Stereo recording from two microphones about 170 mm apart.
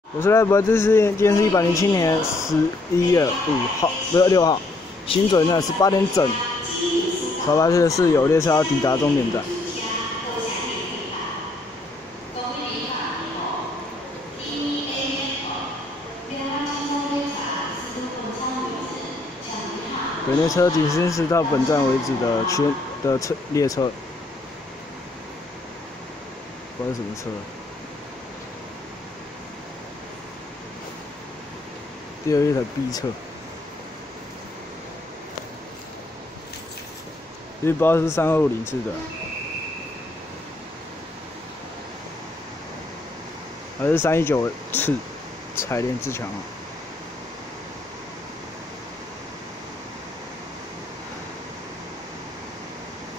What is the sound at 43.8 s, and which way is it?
Speech, 15° left (ahead or behind).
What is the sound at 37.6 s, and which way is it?
Speech, 15° left (ahead or behind).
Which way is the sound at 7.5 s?
20° left (ahead or behind).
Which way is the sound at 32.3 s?
20° left (ahead or behind).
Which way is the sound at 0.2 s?
15° left (ahead or behind).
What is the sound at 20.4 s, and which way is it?
Speech, 20° left (ahead or behind).